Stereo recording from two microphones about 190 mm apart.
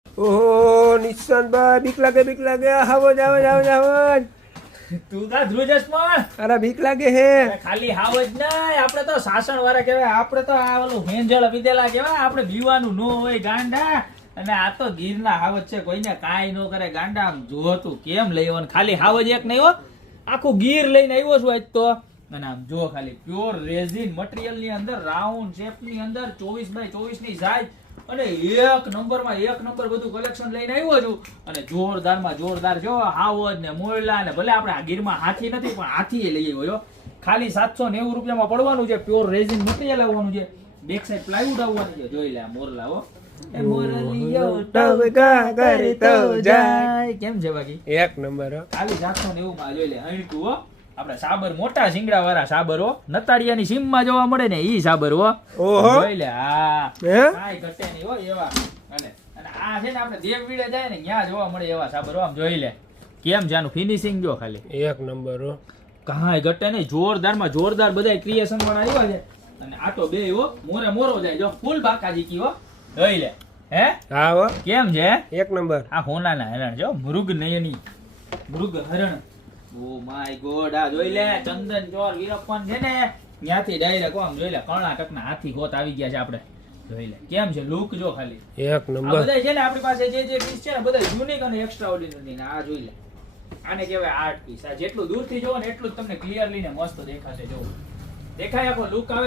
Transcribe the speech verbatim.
ઓહો નિશાન ભાઈ બીક લાગે બીક લાગે આવો જાવ જાવ જાવ તું કા ધ્રુવ જસ પણ અરે બીક લાગે હે ખાલી હાવ જ નહીં આપણે તો શાસન વાળા કહેવાય આપણે તો આ ઓલું ભેંજળ પીધેલા કહેવાય આપણે બીવાનું નો હોય ગાંડા અને આ તો ગીરના હાવજ છે કોઈને કાઈ નો કરે ગાંડા આમ જો તું કેમ લઈવન ખાલી હાવજ એક નહીં હો આખું ગીર લઈને આવ્યો છું આજ તો અને આમ જો ખાલી પ્યોર રેઝિન મટીરીયલ ની અંદર રાઉન્ડ શેપ ની અંદર ચોવીસ બાય ચોવીસ ની સાઈઝ અને એક નંબર માં એક નંબર બધું કલેક્શન લઈને આવ્યો છું અને જોરદાર માં જોરદાર જો હાવજ ને મોયલા ને ભલે આપણે ગીર માં હાથી નથી પણ હાથી લઈ આવ્યો ખાલી સાતસો નેવું રૂપિયામાં પડવાનું છે પ્યોર રેઝિન મટીરીયલ આવવાનું છે બેક સાઈડ પ્લાયવુડ આવવાનું છે જોઈ લે મોરલા હો એ મોરલીયો ટવકા કરે તો જાય કેમ છે બાકી એક નંબર હો ખાલી સાતસો નેવું માં જોઈ લે અણકુ હો આપણે સાબર મોટા સિંગડા વાળા સાબર હો નતાળિયાની સીમ માં જોવા મળે ને ઈ સાબર હો ઓહો જોઈ લે હા કાઈ ઘટે નહીં હો એવા અને અને આ છે ને આપણે દેવવીડે જાય ને ત્યાં જોવા મળે એવા સાબર હો આમ જોઈ લે કેમ જાનું ફિનિશિંગ જો ખાલી એક નંબર હો કાઈ ઘટે નહીં જોરદાર માં જોરદાર બધાય ક્રિએશન વાળા આવ્યા છે અને આ તો બે હો મોરે મોરો જાય જો ફૂલ બાકાજી કી હો જોઈ લે હે હા હો કેમ છે એક નંબર આ હોનાના હરણ જો મૃગ નયની મૃગ હરણ ઓ માય ગોડ આ જોઈ લે ચંદન ચોર વીરપ્પન છે ને ત્યાંથી ડાયરેક્ટ આમ જોઈ લે કર્ણાટકના હાથી હોત આવી ગયા છે આપણે જોઈ લે કેમ છે લુક જો ખાલી એક નંબર આ બધા છે ને આપણી પાસે જે જે પીસ છે ને બધા યુનિક અને એક્સ્ટ્રા ઓર્ડિનરી ને આ જોઈ લે આને કહેવાય આર્ટ પીસ આ જેટલું દૂરથી જોવો ને એટલું જ તમને ક્લિયરલી ને મસ્ત દેખાશે જો દેખાય આખો લુક આવે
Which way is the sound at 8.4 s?
15° left (ahead or behind).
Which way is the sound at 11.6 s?
20° left (ahead or behind).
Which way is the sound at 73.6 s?
10° left (ahead or behind).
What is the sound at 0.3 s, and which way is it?
Male singing, 15° right (ahead or behind).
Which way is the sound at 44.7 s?
5° left (ahead or behind).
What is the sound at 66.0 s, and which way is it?
Speech, 25° left (ahead or behind).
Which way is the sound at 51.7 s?
10° left (ahead or behind).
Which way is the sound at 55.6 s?
Centre (ahead or behind).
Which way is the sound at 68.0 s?
35° left (ahead or behind).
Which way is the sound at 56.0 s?
10° left (ahead or behind).